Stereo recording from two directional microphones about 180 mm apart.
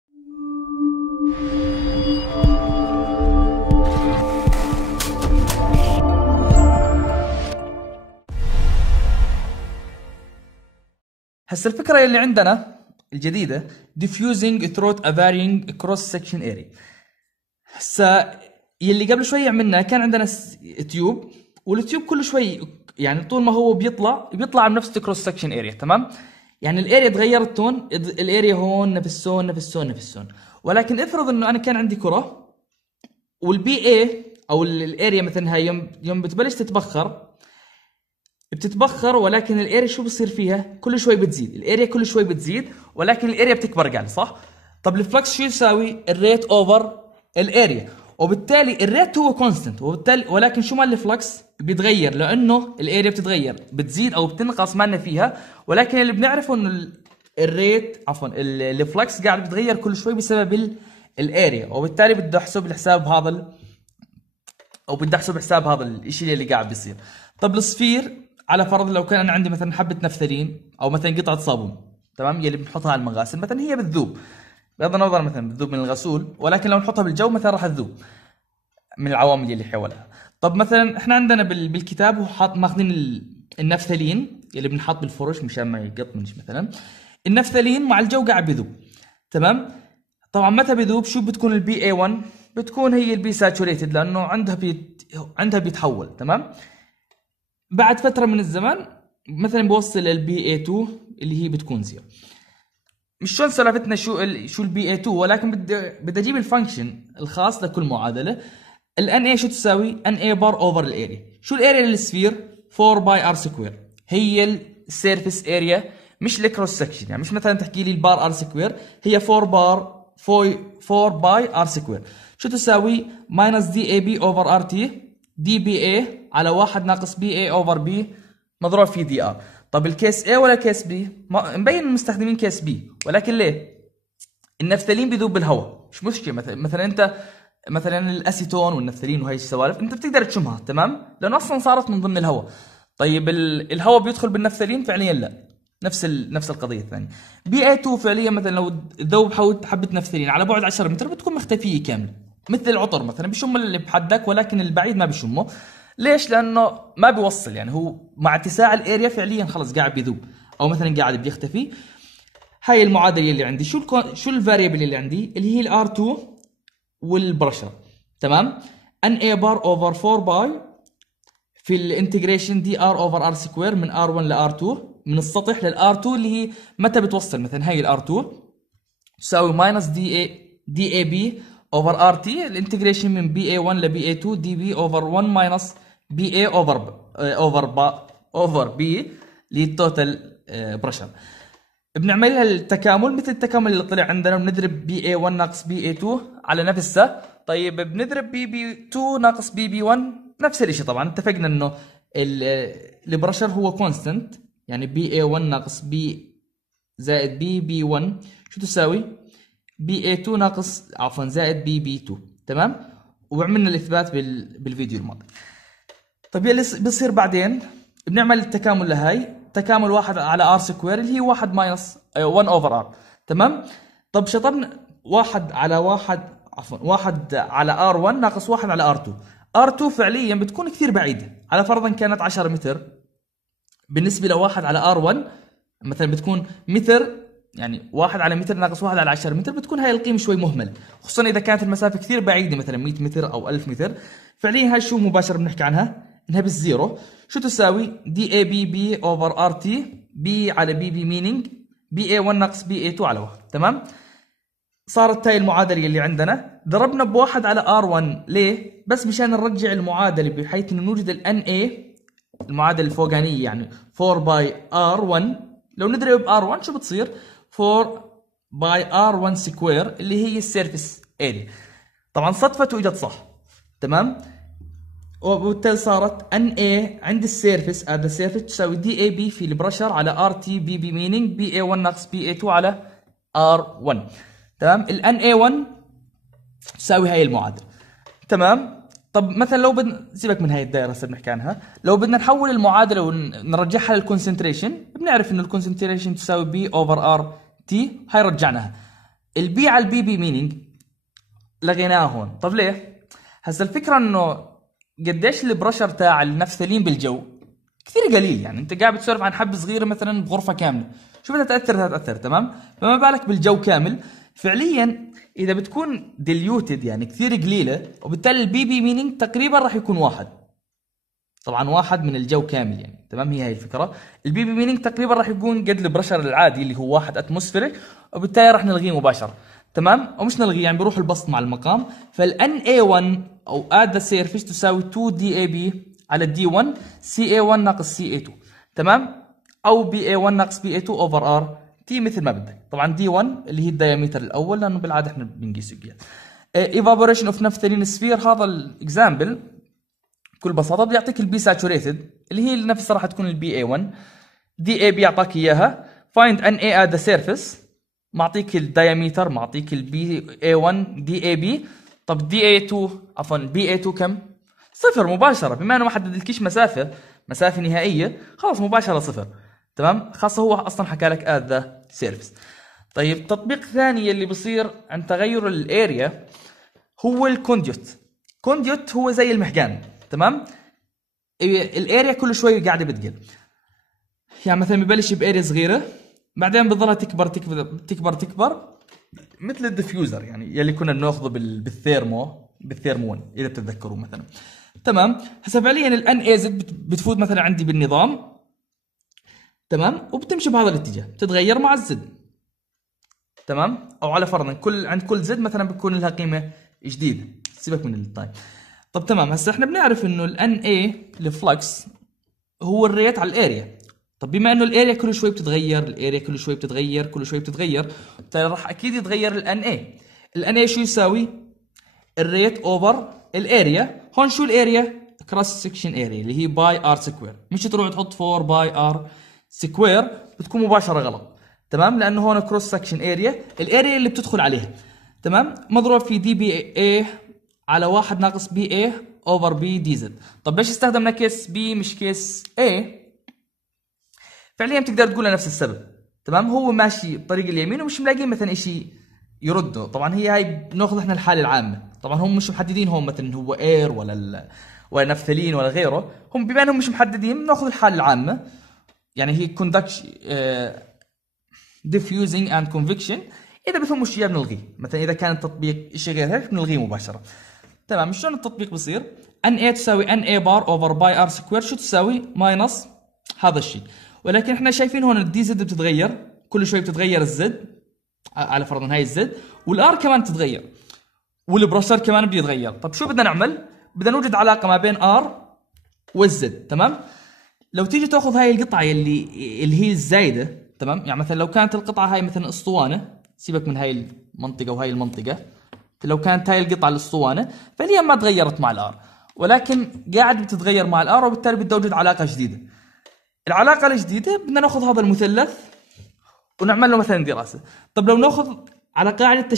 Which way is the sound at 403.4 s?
10° right (ahead or behind).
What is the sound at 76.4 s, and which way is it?
A man's voice, 25° right (ahead or behind).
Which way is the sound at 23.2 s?
30° right (ahead or behind).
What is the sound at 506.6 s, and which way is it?
Speech, 20° left (ahead or behind).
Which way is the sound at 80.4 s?
25° right (ahead or behind).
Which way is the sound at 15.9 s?
15° right (ahead or behind).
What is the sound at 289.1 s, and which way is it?
A man's voice, 20° right (ahead or behind).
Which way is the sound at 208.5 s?
25° right (ahead or behind).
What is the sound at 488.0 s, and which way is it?
A man's voice, 45° right (ahead or behind).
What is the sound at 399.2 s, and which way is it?
Speech, 35° right (ahead or behind).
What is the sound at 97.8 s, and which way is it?
Speech, 30° right (ahead or behind).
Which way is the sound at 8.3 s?
Centre (ahead or behind).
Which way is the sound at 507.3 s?
5° right (ahead or behind).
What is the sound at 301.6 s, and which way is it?
A man's voice, 20° right (ahead or behind).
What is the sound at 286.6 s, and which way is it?
A man's voice, 30° right (ahead or behind).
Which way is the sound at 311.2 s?
20° right (ahead or behind).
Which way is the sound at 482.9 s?
10° right (ahead or behind).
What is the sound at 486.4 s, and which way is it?
Speech, 30° right (ahead or behind).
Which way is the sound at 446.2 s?
15° right (ahead or behind).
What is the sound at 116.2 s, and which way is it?
Speech, 10° right (ahead or behind).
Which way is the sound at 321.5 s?
25° right (ahead or behind).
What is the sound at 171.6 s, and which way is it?
A man's voice, 25° right (ahead or behind).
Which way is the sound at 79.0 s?
10° right (ahead or behind).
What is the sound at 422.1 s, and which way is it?
A man's voice, 25° right (ahead or behind).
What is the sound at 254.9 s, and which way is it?
Speech, 20° right (ahead or behind).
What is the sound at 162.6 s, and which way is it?
A man's voice, 30° right (ahead or behind).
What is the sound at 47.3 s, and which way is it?
Speech, 25° right (ahead or behind).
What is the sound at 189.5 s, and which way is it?
A man's voice, 20° right (ahead or behind).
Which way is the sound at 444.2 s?
10° right (ahead or behind).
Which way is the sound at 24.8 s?
Centre (ahead or behind).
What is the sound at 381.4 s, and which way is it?
A man's voice, 20° right (ahead or behind).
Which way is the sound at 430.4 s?
10° right (ahead or behind).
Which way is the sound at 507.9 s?
35° right (ahead or behind).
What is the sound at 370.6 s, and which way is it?
A man's voice, 5° right (ahead or behind).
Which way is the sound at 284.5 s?
15° right (ahead or behind).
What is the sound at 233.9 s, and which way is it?
Speech, 20° right (ahead or behind).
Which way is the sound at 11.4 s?
5° right (ahead or behind).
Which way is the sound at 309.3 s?
10° right (ahead or behind).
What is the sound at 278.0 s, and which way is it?
A man's voice, 20° right (ahead or behind).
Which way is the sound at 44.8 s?
25° right (ahead or behind).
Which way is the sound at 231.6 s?
20° right (ahead or behind).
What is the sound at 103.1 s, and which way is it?
Speech, 10° right (ahead or behind).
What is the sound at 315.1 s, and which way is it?
Speech, 5° right (ahead or behind).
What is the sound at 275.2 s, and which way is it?
Speech, 25° right (ahead or behind).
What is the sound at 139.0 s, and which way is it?
A man's voice, 20° right (ahead or behind).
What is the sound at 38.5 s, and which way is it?
A man's voice, 25° right (ahead or behind).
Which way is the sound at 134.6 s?
10° right (ahead or behind).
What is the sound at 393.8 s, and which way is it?
A man's voice, 20° right (ahead or behind).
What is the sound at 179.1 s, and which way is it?
A man's voice, 20° right (ahead or behind).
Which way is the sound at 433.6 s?
30° right (ahead or behind).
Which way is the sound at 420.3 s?
25° right (ahead or behind).